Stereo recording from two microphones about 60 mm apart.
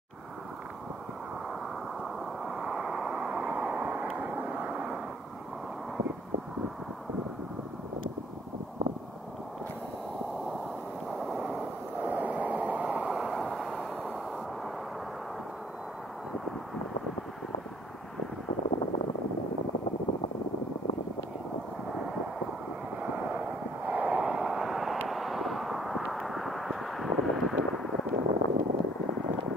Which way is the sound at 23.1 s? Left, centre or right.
Right.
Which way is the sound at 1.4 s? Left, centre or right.
Centre.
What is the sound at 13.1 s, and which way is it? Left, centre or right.
Vehicle, centre.